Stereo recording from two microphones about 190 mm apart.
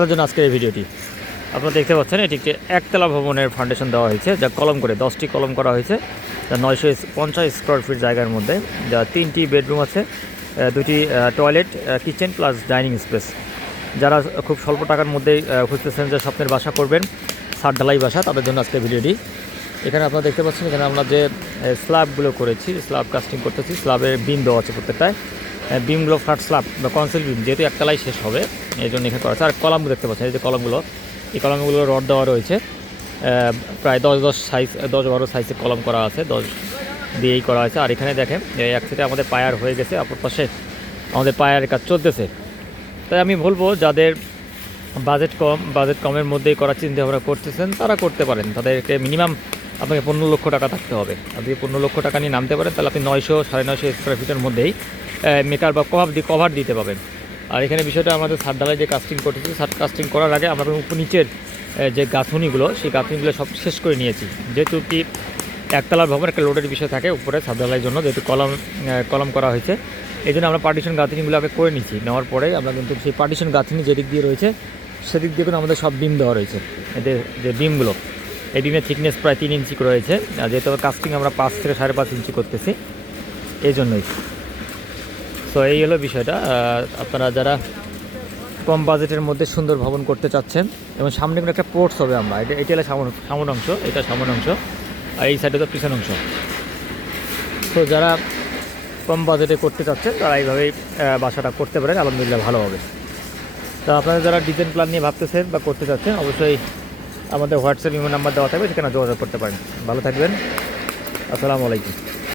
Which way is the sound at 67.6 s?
Centre (ahead or behind).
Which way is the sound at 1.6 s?
10° left (ahead or behind).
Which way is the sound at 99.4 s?
30° left (ahead or behind).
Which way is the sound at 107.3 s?
15° right (ahead or behind).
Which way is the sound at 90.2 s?
30° right (ahead or behind).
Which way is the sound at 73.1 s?
30° right (ahead or behind).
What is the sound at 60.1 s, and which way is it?
Speech, 5° right (ahead or behind).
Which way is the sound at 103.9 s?
20° left (ahead or behind).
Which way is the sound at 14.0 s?
10° left (ahead or behind).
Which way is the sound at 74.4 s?
35° right (ahead or behind).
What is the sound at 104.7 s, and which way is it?
Speech, 15° right (ahead or behind).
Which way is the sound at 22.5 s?
5° left (ahead or behind).